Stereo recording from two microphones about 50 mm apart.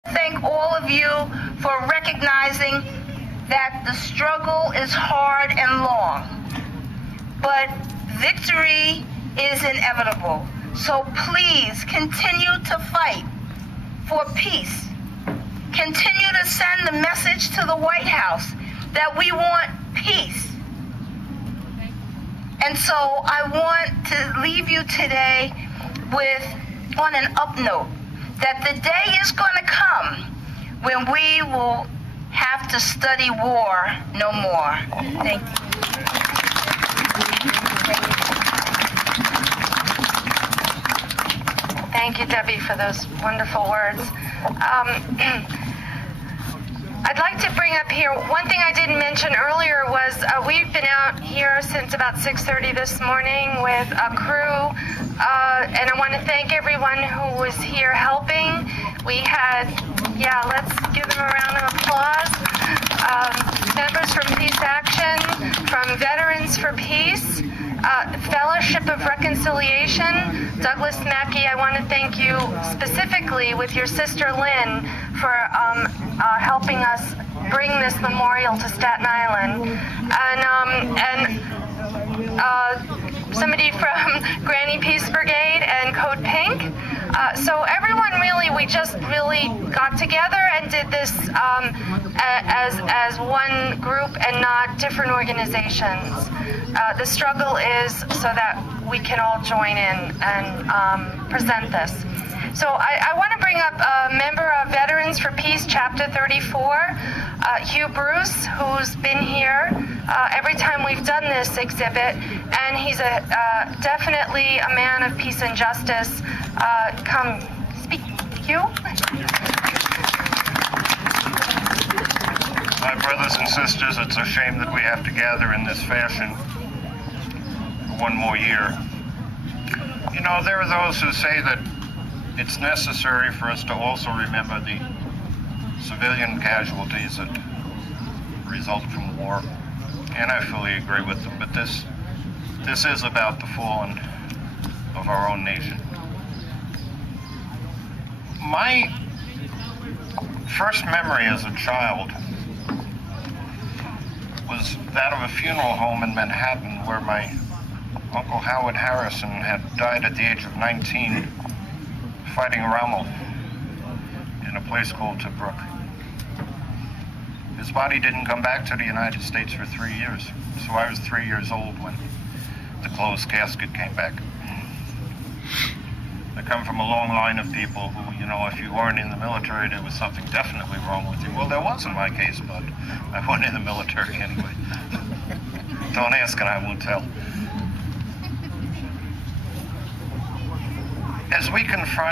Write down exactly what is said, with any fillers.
Thank all of you for recognizing that the struggle is hard and long, but victory is inevitable. So please continue to fight for peace. Continue to send the message to the White House that we want peace. And so I want to leave you today with, on an up note, that the day is going to come when we will have to study war no more. Thank you. Thank you, Debbie, for those wonderful words. Um, I'd like to bring up here, one thing I didn't mention earlier was uh, we've been out here since about six thirty this morning with a crew, uh, and I want to thank everyone who was here helping. We had, yeah, let's give them a round of applause. Um, members from Peace Action, from Veterans for Peace, uh, Fellowship of Reconciliation. Douglas Mackey, I want to thank you specifically with your sister Lynn for um, uh, helping us bring this memorial to Staten Island. And, um, and uh, somebody from Granny Peace Brigade and Code Pink. Uh, so everyone really, we just really got together and did this um, as, as one group and not different organizations. Uh, the struggle is so that we can all join in and um, present this. So I, I want to bring up a member of Veterans for Peace, Chapter thirty-four, uh, Hugh Bruce, who's been here uh, every time we've done this exhibit, and he's a uh, definitely a man of peace and justice. Uh, come speak, Hugh. My brothers and sisters, it's a shame that we have to gather in this fashion for one more year. You know, there are those who say that it's necessary for us to also remember the civilian casualties that resulted from the war, and I fully agree with them. But this, this is about the fallen of our own nation. My first memory as a child was that of a funeral home in Manhattan where my Uncle Howard Harrison had died at the age of nineteen fighting Rommel in a place called Tobruk. His body didn't come back to the United States for three years, so I was three years old when the closed casket came back. I come from a long line of people who, you know, if you weren't in the military, there was something definitely wrong with you. Well, there was in my case, but I went in the military anyway. Don't ask and I won't tell. As we confront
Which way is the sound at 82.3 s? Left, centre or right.
Centre.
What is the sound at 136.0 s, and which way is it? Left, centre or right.
Speech, centre.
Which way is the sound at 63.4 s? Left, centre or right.
Centre.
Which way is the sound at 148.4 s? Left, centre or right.
Centre.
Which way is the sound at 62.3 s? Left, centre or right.
Centre.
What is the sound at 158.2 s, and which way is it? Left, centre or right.
Speech, centre.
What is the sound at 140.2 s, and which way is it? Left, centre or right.
Speech, centre.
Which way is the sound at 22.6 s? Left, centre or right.
Centre.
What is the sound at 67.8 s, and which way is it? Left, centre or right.
Speech, centre.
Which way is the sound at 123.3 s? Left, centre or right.
Centre.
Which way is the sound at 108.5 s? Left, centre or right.
Centre.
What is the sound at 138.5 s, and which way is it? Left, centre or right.
Speech, centre.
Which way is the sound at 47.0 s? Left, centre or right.
Centre.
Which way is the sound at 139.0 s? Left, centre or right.
Centre.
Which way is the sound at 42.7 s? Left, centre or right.
Centre.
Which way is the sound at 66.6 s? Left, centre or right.
Centre.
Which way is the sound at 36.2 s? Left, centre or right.
Centre.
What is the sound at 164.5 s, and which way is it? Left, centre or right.
Speech, centre.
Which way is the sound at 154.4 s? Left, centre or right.
Centre.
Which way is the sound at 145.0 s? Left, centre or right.
Centre.